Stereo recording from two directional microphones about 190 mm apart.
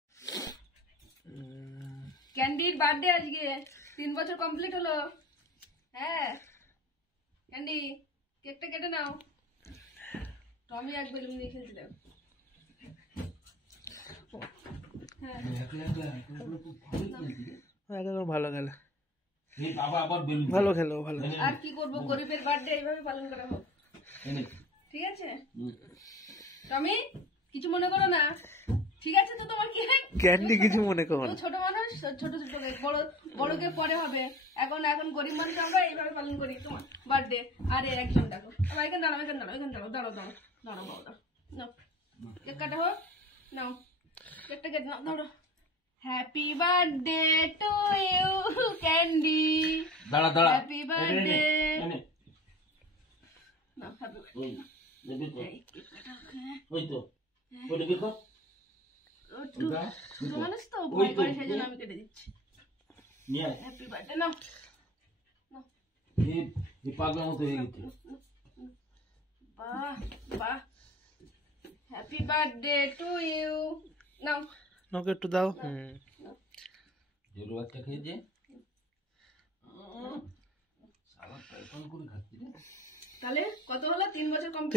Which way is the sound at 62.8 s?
10° left (ahead or behind).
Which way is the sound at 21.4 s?
30° left (ahead or behind).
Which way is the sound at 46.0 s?
20° left (ahead or behind).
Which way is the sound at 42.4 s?
30° left (ahead or behind).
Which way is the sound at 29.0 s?
30° left (ahead or behind).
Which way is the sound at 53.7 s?
15° left (ahead or behind).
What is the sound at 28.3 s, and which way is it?
Speech, 10° left (ahead or behind).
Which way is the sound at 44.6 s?
25° left (ahead or behind).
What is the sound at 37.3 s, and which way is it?
A woman's voice, 30° left (ahead or behind).